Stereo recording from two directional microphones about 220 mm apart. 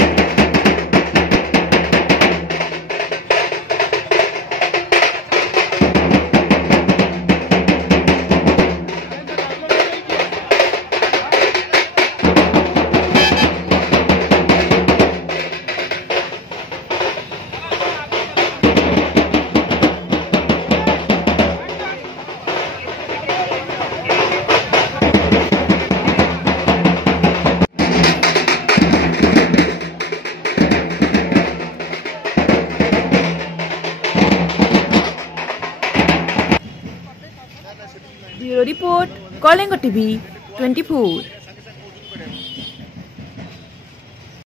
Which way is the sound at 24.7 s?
15° left (ahead or behind).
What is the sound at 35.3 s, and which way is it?
Music, 5° left (ahead or behind).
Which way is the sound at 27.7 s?
45° left (ahead or behind).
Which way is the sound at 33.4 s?
30° left (ahead or behind).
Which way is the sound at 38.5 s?
5° left (ahead or behind).